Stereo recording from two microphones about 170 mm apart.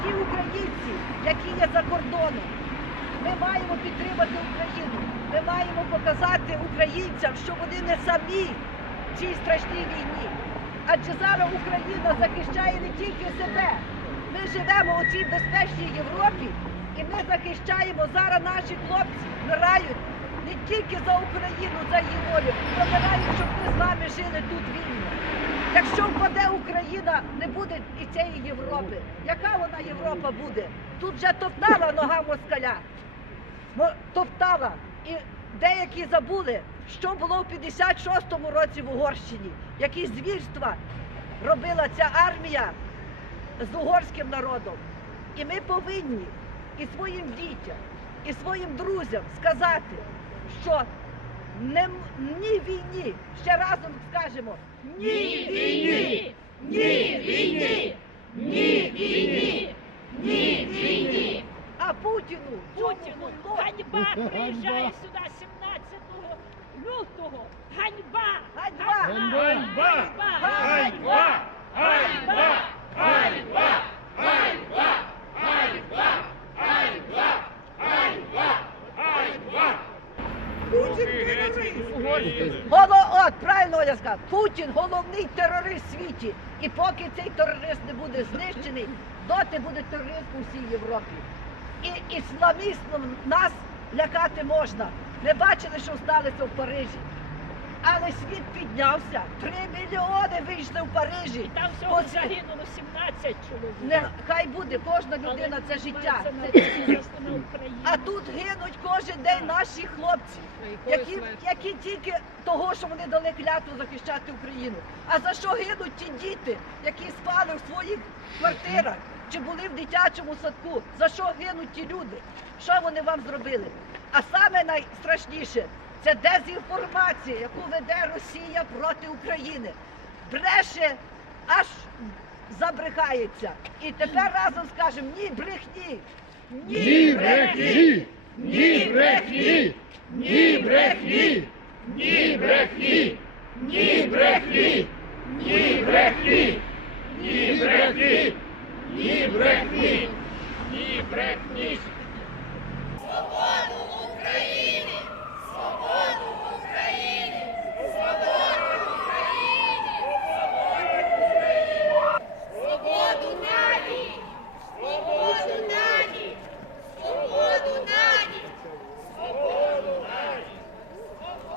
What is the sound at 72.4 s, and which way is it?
Battle cry, 40° left (ahead or behind).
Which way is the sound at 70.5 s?
50° left (ahead or behind).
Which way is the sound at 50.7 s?
45° left (ahead or behind).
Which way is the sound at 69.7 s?
50° left (ahead or behind).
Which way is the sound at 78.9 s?
30° left (ahead or behind).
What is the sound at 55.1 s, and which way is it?
Speech, 30° left (ahead or behind).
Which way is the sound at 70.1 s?
25° left (ahead or behind).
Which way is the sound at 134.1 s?
25° left (ahead or behind).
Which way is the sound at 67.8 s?
20° left (ahead or behind).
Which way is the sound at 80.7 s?
50° left (ahead or behind).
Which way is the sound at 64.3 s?
30° left (ahead or behind).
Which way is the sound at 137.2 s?
45° left (ahead or behind).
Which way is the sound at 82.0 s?
20° left (ahead or behind).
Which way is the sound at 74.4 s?
35° left (ahead or behind).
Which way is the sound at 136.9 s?
30° left (ahead or behind).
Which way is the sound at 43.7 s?
40° left (ahead or behind).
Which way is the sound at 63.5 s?
30° left (ahead or behind).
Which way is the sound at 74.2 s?
30° left (ahead or behind).